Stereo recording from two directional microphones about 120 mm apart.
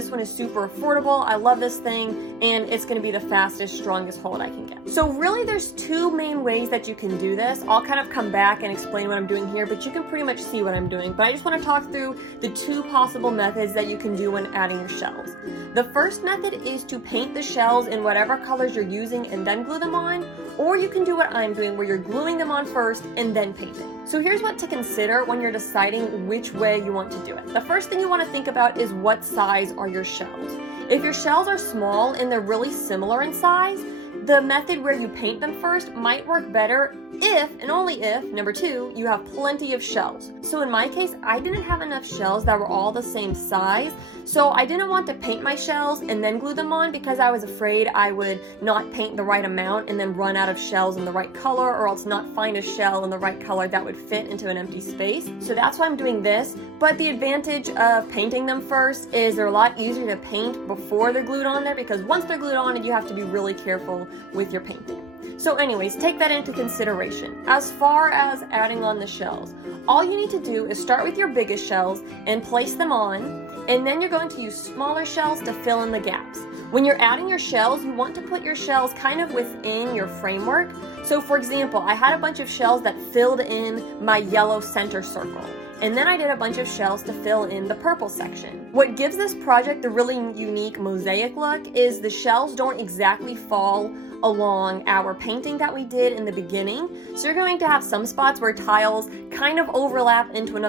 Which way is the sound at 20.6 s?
25° right (ahead or behind).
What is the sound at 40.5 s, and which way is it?
A woman's voice, 30° right (ahead or behind).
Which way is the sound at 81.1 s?
25° right (ahead or behind).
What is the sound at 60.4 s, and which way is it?
A woman's voice, 30° right (ahead or behind).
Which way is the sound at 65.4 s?
25° right (ahead or behind).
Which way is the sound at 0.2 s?
25° right (ahead or behind).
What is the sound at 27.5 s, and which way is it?
A woman's voice, 25° right (ahead or behind).